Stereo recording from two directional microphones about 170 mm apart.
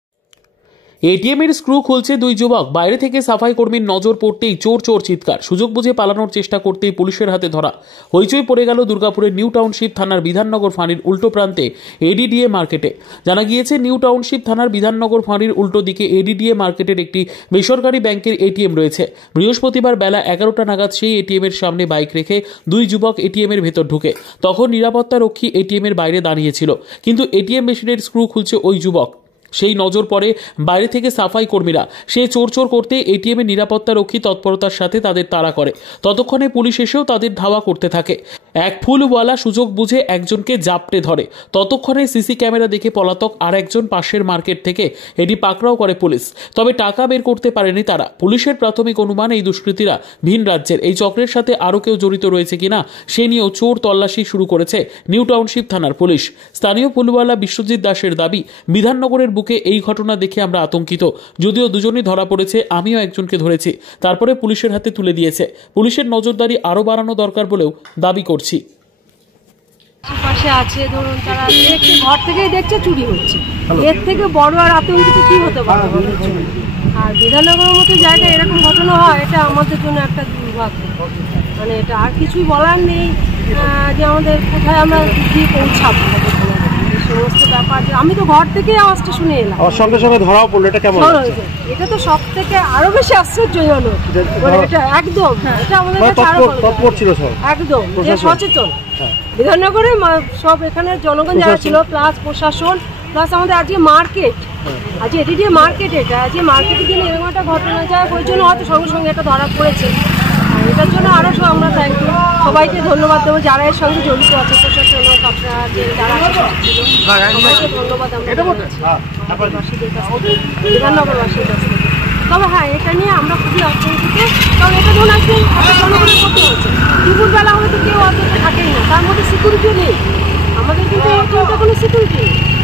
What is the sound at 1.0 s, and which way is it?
Speech, 25° left (ahead or behind).